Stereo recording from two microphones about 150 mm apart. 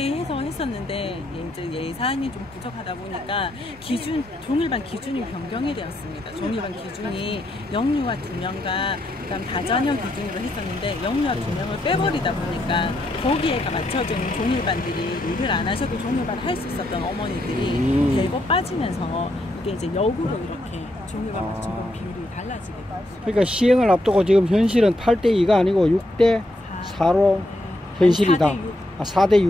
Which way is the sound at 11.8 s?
35° left (ahead or behind).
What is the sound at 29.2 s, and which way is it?
Speech, centre (ahead or behind).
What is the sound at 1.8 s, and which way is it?
Speech, 40° left (ahead or behind).